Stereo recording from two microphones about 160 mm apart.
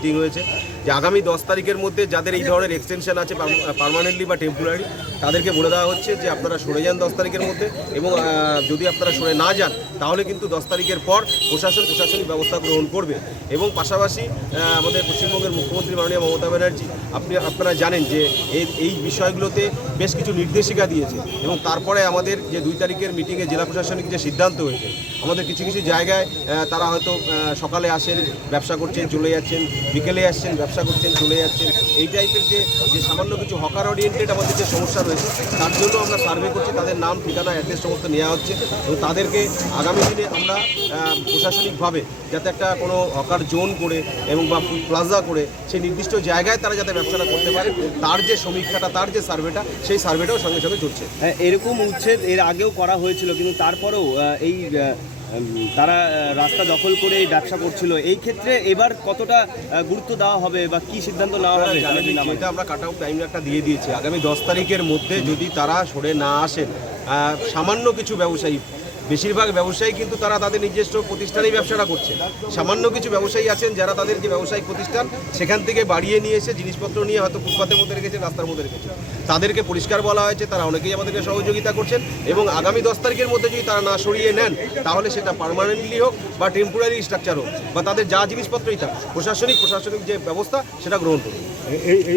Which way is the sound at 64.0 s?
5° left (ahead or behind).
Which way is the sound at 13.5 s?
5° left (ahead or behind).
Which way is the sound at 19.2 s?
10° left (ahead or behind).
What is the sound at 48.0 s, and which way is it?
Speech, 5° left (ahead or behind).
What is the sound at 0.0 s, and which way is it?
A man's voice, 5° left (ahead or behind).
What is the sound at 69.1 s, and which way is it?
Speech, 5° left (ahead or behind).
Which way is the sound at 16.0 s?
10° left (ahead or behind).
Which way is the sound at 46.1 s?
5° left (ahead or behind).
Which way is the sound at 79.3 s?
Centre (ahead or behind).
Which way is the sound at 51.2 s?
90° left.